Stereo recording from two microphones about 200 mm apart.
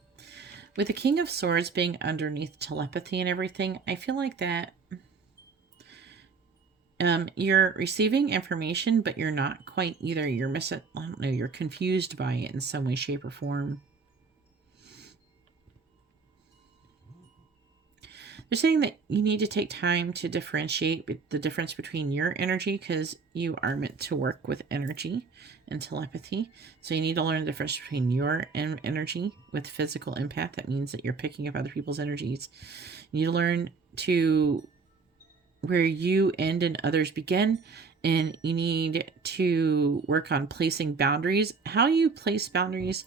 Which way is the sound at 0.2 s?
55° right (ahead or behind).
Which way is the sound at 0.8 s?
55° right (ahead or behind).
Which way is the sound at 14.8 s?
55° right (ahead or behind).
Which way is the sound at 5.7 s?
55° right (ahead or behind).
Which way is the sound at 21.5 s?
55° right (ahead or behind).